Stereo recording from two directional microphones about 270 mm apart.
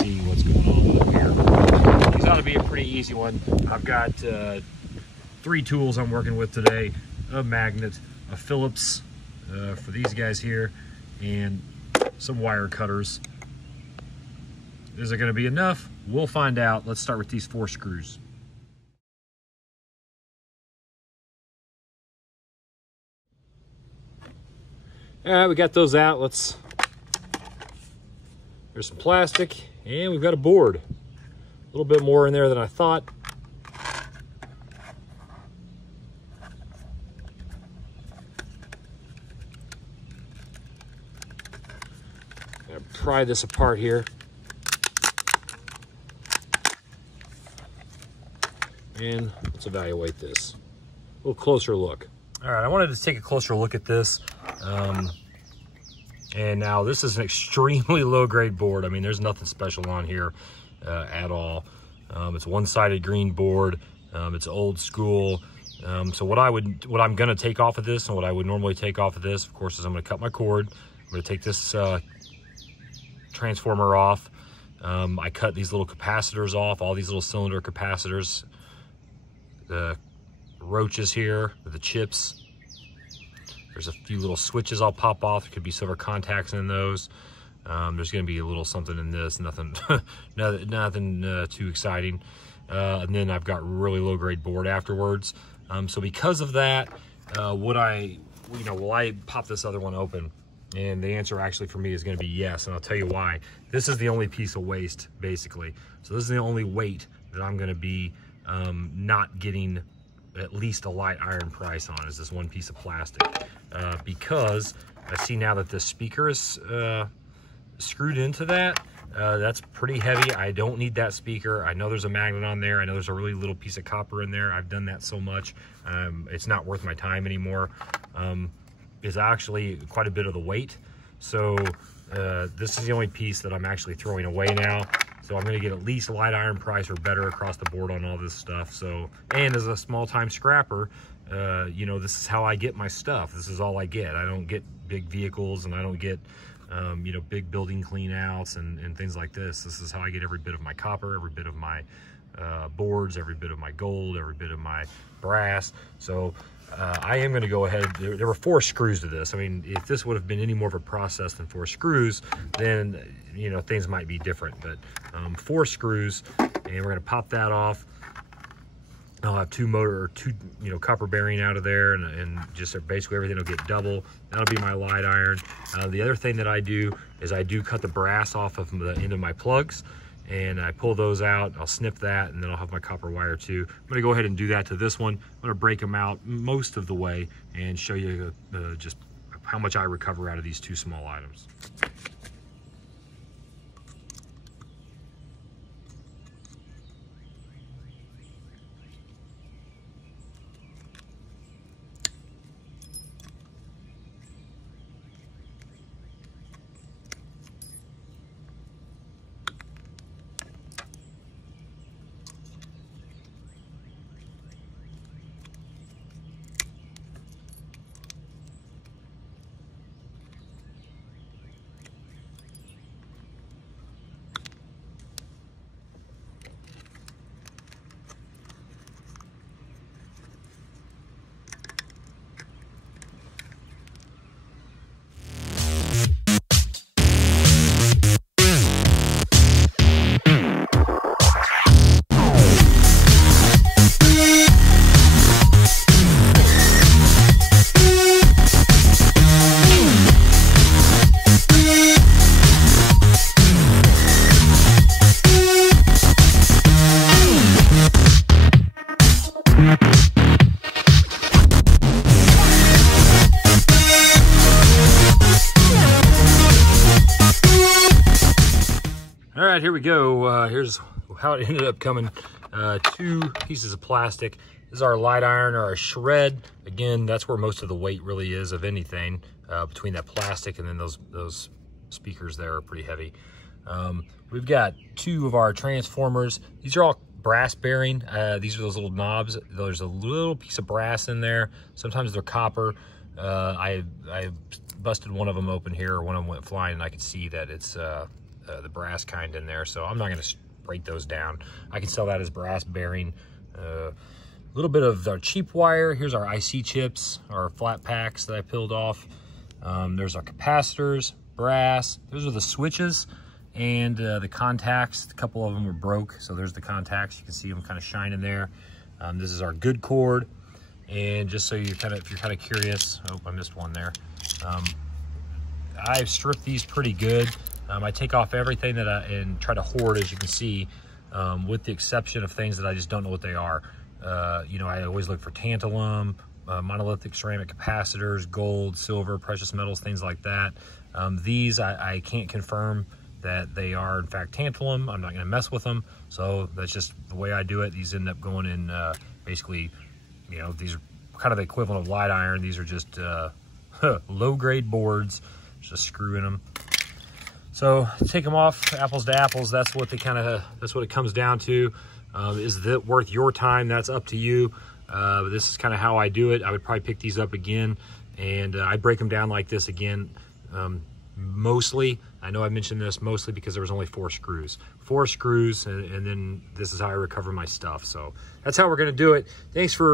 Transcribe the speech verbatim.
see what's going on up here. These ought to be a pretty easy one. I've got uh, three tools I'm working with today: a magnet, a Phillips uh, for these guys here, and some wire cutters. Is it going to be enough? We'll find out. Let's start with these four screws. All right, we got those out. Let's, there's some plastic, and we've got a board. A little bit more in there than I thought. I'm gonna pry this apart here. And let's evaluate this. A little closer look. All right, I wanted to take a closer look at this. Um, and now this is an extremely low grade board. I mean, there's nothing special on here uh, at all. Um, it's one-sided green board. Um, it's old school. Um, so what I would, what I'm gonna take off of this, and what I would normally take off of this, of course, is I'm gonna cut my cord. I'm gonna take this uh, transformer off. Um, I cut these little capacitors off, all these little cylinder capacitors. The roaches here, the chips. There's a few little switches I'll pop off. There could be silver contacts in those. Um, there's going to be a little something in this, nothing, nothing, nothing uh, too exciting. Uh, and then I've got really low grade board afterwards. Um, so because of that, uh, would I, you know, will I pop this other one open? And the answer actually for me is going to be yes, and I'll tell you why. This is the only piece of waste, basically. So this is the only weight that I'm going to be um, not getting at least a light iron price on, is this one piece of plastic. Uh, because I see now that the speaker is uh, screwed into that. Uh, that's pretty heavy. I don't need that speaker. I know there's a magnet on there. I know there's a really little piece of copper in there. I've done that so much. Um, it's not worth my time anymore. Um, it's actually quite a bit of the weight. So uh, this is the only piece that I'm actually throwing away now. So I'm going to get at least a light iron price or better across the board on all this stuff. So, and as a small time scrapper, uh, you know, this is how I get my stuff. This is all I get. I don't get big vehicles, and I don't get, um, you know, big building clean outs and, and things like this. This is how I get every bit of my copper, every bit of my uh, boards, every bit of my gold, every bit of my brass. So uh, I am going to go ahead. There, there were four screws to this. I mean, if this would have been any more of a process than four screws, then, you know, things might be different. But um, four screws, and we're going to pop that off. I'll have two motor or two, you know, copper bearing out of there, and, and just basically everything will get double. That'll be my light iron. Uh, the other thing that I do is I do cut the brass off of the end of my plugs, and I pull those out. I'll snip that, and then I'll have my copper wire too. I'm gonna go ahead and do that to this one. I'm gonna break them out most of the way and show you uh, just how much I recover out of these two small items. All right, here we go. Uh, here's how it ended up coming. Uh, two pieces of plastic. This is our light iron or a shred. Again, that's where most of the weight really is of anything, uh, between that plastic and then those those speakers there are pretty heavy. Um, we've got two of our transformers. These are all brass bearing. Uh, these are those little knobs. There's a little piece of brass in there. Sometimes they're copper. Uh, I, I busted one of them open here, or one of them went flying, and I could see that it's uh, uh, the brass kind in there. So I'm not going to break those down. I can sell that as brass bearing. Uh, a little bit of our cheap wire. Here's our I C chips, our flat packs that I peeled off. Um, there's our capacitors, brass. Those are the switches and uh, the contacts. A couple of them were broke, so there's the contacts. You can see them kind of shining there. Um, this is our good cord. And just so you're kind of, if you're kind of curious, oh, I missed one there. Um, I've stripped these pretty good. Um, I take off everything that I, and try to hoard, as you can see, um, with the exception of things that I just don't know what they are. Uh, you know, I always look for tantalum, uh, monolithic ceramic capacitors, gold, silver, precious metals, things like that. Um, these, I, I can't confirm that they are in fact tantalum. I'm not gonna mess with them. So that's just the way I do it. These end up going in uh, basically, you know, these are kind of the equivalent of light iron. These are just uh, low grade boards, just screw in them. So take them off, apples to apples. That's what they kind of, that's what it comes down to. Um, is that worth your time? That's up to you. Uh, this is kind of how I do it. I would probably pick these up again, and uh, I break them down like this again. Um, mostly, I know I mentioned this mostly because there was only four screws. Four screws, and, and then this is how I recover my stuff. So that's how we're gonna do it. Thanks for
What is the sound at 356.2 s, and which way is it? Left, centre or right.
Camera, centre.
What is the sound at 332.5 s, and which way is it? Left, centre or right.
Speech, centre.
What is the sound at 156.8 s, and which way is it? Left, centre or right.
Speech, centre.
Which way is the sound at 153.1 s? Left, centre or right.
Centre.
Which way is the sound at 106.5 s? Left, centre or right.
Centre.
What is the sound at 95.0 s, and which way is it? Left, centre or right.
Speech, centre.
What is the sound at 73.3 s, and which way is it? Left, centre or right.
Speech, centre.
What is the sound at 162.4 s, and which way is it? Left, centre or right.
Speech, centre.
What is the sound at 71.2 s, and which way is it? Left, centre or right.
Speech, centre.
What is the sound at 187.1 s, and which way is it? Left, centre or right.
Speech, centre.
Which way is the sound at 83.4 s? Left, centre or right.
Centre.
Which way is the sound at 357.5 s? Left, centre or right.
Centre.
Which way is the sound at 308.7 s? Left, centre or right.
Centre.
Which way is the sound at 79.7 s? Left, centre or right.
Centre.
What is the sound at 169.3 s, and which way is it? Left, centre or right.
Speech, centre.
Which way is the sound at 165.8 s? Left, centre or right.
Centre.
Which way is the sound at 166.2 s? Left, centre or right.
Centre.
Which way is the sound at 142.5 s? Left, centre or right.
Centre.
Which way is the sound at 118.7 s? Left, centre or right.
Centre.